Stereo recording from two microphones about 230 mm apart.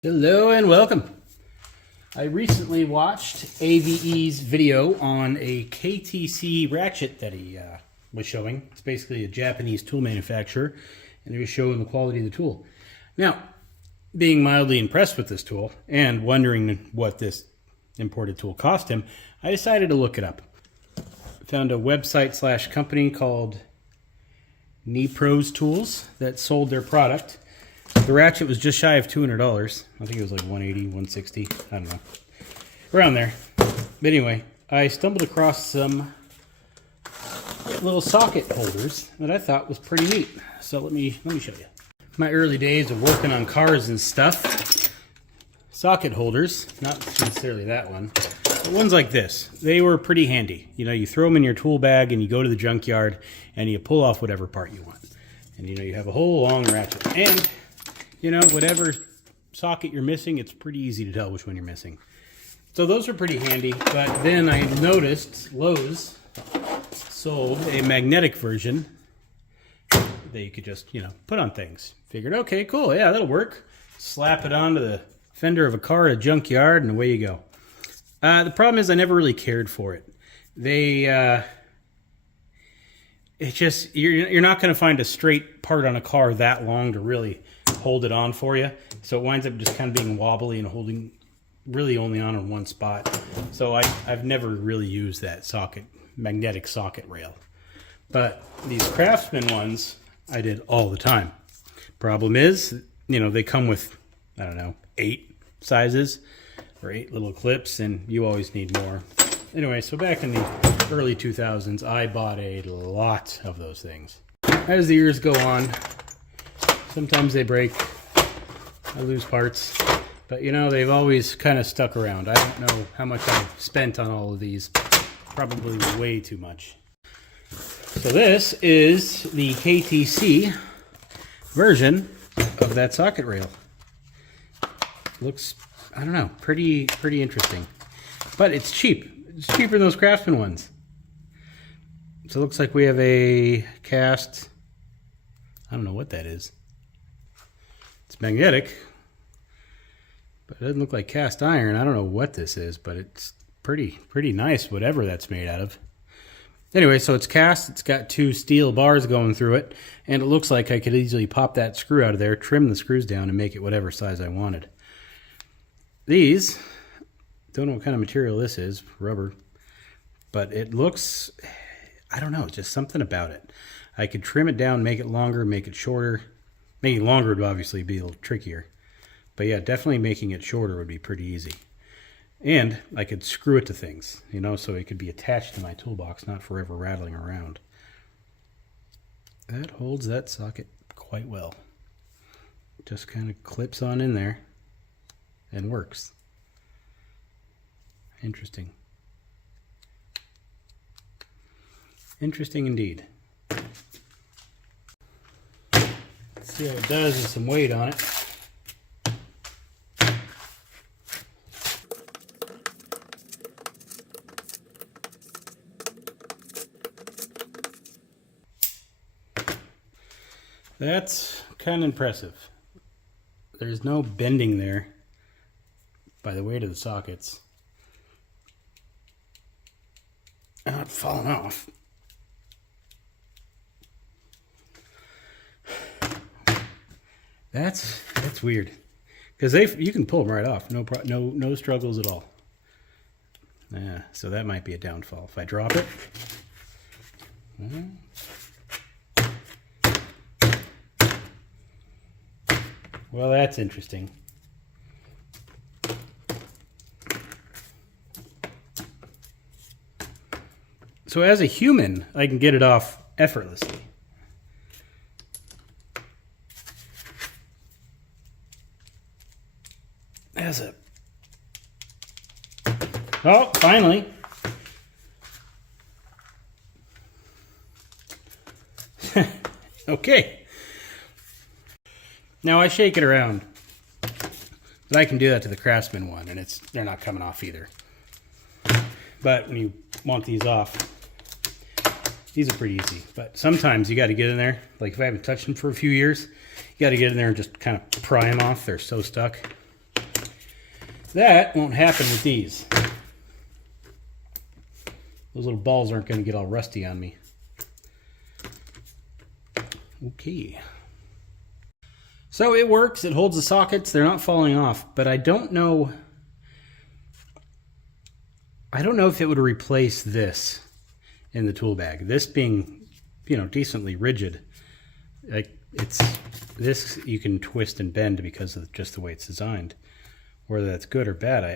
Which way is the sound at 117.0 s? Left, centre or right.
Left.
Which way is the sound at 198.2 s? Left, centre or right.
Left.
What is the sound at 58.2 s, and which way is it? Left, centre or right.
Speech, left.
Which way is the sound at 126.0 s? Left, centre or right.
Left.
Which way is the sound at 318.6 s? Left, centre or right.
Left.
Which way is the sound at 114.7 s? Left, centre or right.
Left.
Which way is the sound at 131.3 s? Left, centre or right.
Left.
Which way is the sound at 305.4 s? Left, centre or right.
Left.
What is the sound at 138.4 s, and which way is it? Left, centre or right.
Speech, left.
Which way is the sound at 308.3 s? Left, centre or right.
Centre.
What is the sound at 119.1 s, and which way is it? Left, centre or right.
Speech, left.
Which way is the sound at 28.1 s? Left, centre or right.
Left.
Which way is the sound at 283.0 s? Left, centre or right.
Left.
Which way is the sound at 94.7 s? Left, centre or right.
Left.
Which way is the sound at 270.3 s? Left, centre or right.
Left.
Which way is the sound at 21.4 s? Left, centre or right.
Left.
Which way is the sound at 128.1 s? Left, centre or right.
Left.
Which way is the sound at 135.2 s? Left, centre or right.
Left.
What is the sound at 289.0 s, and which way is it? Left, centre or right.
Speech, left.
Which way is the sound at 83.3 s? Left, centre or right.
Left.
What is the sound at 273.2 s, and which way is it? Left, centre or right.
Speech, left.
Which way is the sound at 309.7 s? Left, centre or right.
Left.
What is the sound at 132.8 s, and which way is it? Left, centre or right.
Speech, left.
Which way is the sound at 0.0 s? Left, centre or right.
Left.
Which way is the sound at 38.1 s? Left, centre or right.
Left.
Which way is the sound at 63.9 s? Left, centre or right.
Left.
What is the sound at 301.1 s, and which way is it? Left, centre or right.
Speech, left.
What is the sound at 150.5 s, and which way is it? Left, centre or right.
Speech, left.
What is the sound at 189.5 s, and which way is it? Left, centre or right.
Speech, left.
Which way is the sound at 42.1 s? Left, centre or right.
Left.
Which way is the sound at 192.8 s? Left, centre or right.
Left.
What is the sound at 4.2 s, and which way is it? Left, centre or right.
Speech, left.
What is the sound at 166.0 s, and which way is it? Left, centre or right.
Speech, left.